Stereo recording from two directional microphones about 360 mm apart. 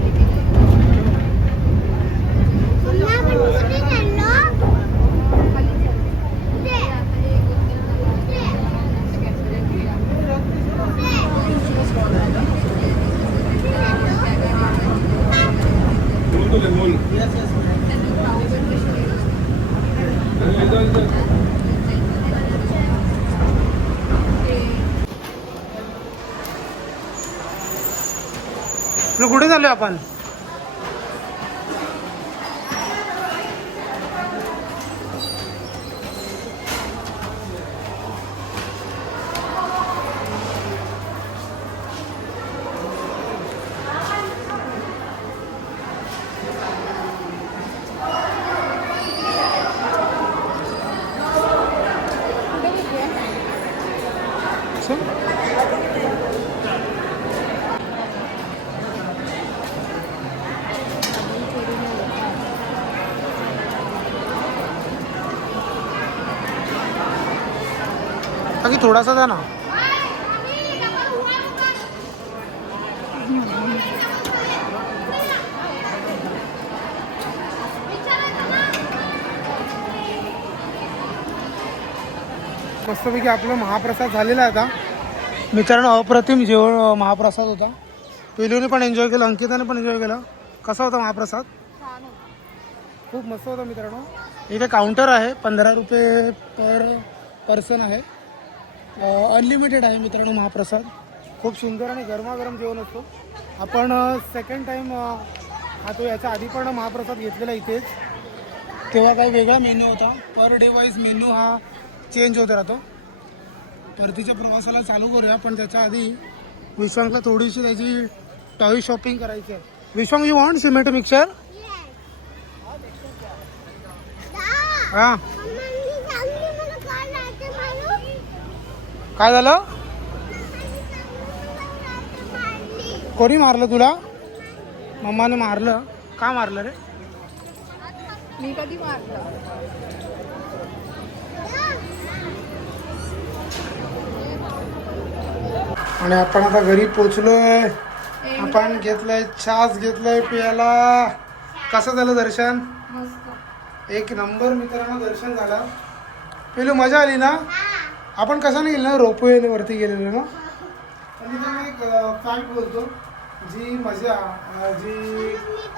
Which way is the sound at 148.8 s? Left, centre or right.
Centre.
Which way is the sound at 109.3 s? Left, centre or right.
Centre.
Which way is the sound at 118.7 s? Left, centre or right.
Centre.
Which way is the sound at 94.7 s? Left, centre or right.
Centre.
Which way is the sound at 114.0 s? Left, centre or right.
Centre.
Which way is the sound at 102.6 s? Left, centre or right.
Centre.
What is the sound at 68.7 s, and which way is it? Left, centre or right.
Speech, centre.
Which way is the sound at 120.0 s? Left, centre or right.
Centre.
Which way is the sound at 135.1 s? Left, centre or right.
Centre.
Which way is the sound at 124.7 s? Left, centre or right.
Centre.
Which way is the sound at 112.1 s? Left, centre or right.
Centre.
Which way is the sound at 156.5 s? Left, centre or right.
Centre.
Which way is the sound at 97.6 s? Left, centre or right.
Centre.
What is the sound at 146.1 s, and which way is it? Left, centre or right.
Speech, centre.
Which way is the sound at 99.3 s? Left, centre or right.
Centre.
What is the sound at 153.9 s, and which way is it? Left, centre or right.
Speech, centre.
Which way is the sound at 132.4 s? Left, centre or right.
Centre.